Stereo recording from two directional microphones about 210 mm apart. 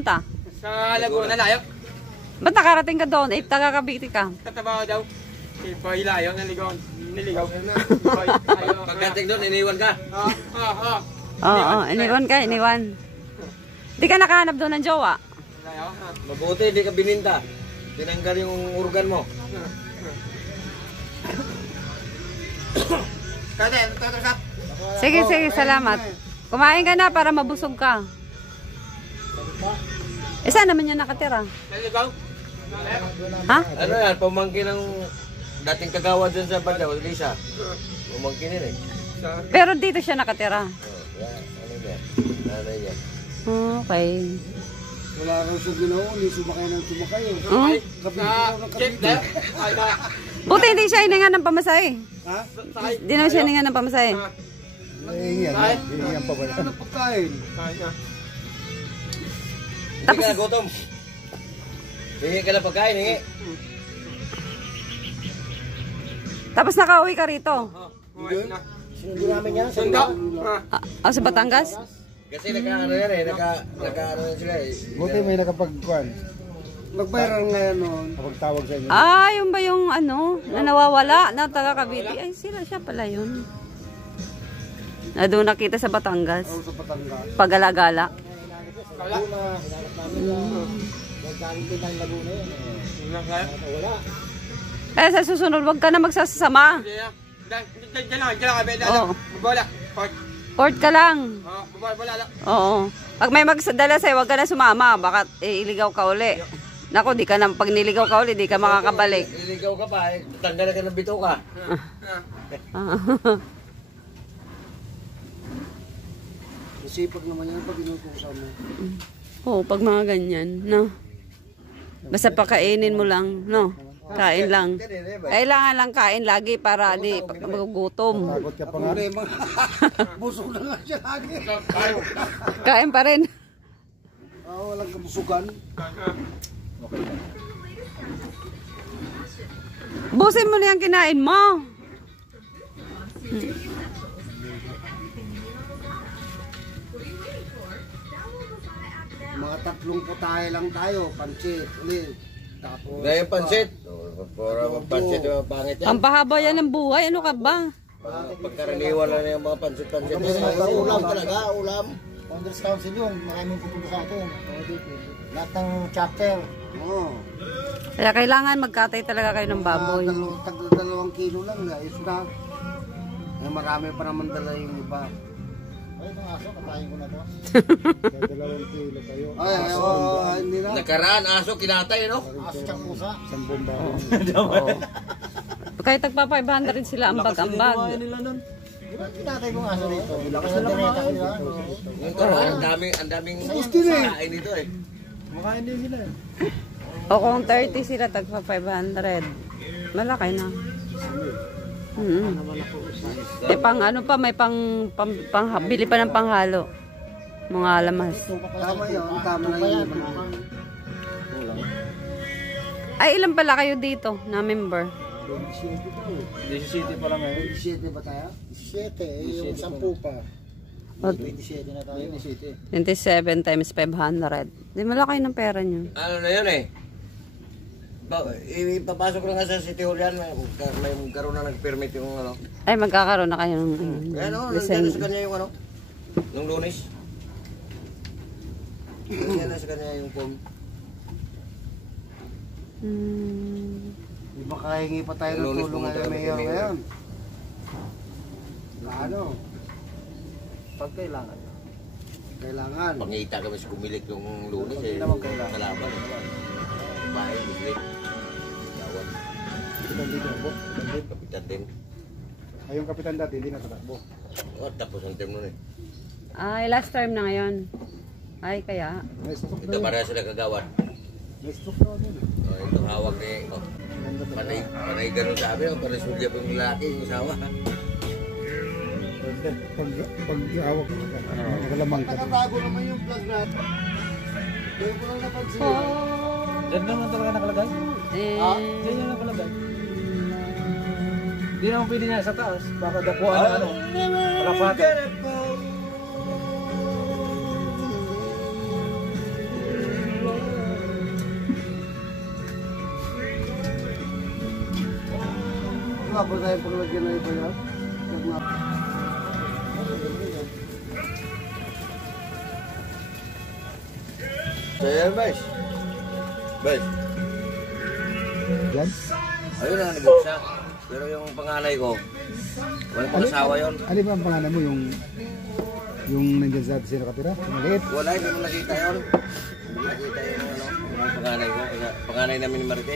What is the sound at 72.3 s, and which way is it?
Speech, 50° left (ahead or behind).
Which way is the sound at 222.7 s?
25° left (ahead or behind).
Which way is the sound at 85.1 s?
5° right (ahead or behind).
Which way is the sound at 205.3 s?
Centre (ahead or behind).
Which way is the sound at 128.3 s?
25° left (ahead or behind).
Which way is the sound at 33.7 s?
20° left (ahead or behind).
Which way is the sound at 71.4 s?
35° right (ahead or behind).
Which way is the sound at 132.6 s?
20° right (ahead or behind).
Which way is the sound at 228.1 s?
45° left (ahead or behind).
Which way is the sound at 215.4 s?
30° right (ahead or behind).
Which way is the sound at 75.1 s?
30° left (ahead or behind).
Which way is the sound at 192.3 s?
50° left (ahead or behind).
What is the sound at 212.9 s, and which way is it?
Speech, 10° left (ahead or behind).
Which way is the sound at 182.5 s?
Centre (ahead or behind).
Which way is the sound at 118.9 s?
20° right (ahead or behind).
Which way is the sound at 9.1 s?
50° left (ahead or behind).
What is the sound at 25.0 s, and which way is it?
Speech, centre (ahead or behind).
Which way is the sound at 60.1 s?
10° right (ahead or behind).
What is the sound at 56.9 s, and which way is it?
Speech, 15° right (ahead or behind).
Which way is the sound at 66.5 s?
10° right (ahead or behind).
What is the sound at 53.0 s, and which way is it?
Speech, 15° right (ahead or behind).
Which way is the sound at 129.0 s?
30° right (ahead or behind).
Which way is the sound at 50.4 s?
5° right (ahead or behind).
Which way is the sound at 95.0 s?
5° right (ahead or behind).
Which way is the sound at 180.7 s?
50° left (ahead or behind).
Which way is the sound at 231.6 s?
5° left (ahead or behind).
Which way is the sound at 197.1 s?
10° left (ahead or behind).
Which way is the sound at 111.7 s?
Centre (ahead or behind).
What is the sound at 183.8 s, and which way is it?
Speech, 30° left (ahead or behind).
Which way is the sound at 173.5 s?
10° right (ahead or behind).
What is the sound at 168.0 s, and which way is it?
A man's voice, 10° right (ahead or behind).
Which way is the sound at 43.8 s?
20° right (ahead or behind).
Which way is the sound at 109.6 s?
40° left (ahead or behind).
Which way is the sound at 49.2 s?
25° right (ahead or behind).